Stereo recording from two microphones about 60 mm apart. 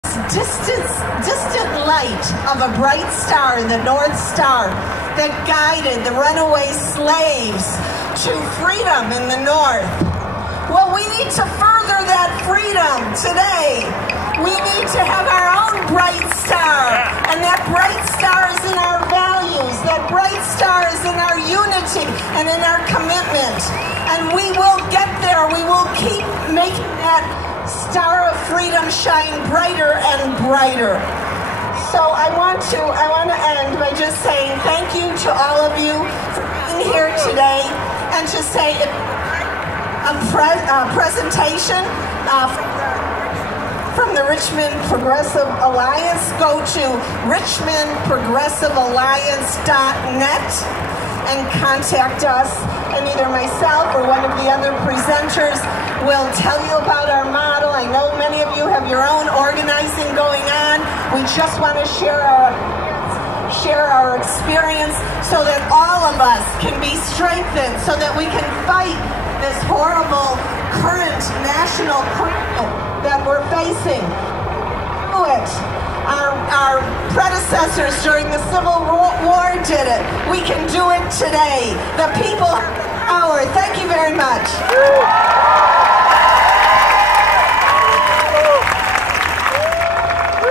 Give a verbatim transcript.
Distant, distant light of a bright star in the North Star that guided the runaway slaves to freedom in the North. Well, we need to further that freedom today. We need to have our own bright star, and that bright star is in our values. That bright star is in our unity and in our commitment. And we will get there. We will keep making that star of freedom shine brighter and brighter. So I want to I want to end by just saying thank you to all of you for being here today, and to say a, pre a presentation uh, from the Richmond Progressive Alliance. Go to richmond progressive alliance dot net and contact us, and either myself or one of the other presenters will tell you about our model. I know many of you have your own organizing going on. We just want to share our share our experience so that all of us can be strengthened, so that we can fight this horrible current national crime that we're facing. Do it. Our, our predecessors during the Civil War did it. We can do it today. The people have the power. Thank you very much.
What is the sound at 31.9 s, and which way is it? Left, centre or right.
Speech, left.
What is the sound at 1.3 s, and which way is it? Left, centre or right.
A woman's voice, left.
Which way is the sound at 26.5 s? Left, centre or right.
Left.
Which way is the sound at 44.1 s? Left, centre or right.
Left.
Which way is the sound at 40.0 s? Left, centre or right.
Left.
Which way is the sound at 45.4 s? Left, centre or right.
Left.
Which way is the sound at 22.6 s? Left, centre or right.
Left.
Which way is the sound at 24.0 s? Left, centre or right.
Left.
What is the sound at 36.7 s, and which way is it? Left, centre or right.
Speech, left.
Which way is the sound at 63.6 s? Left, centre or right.
Left.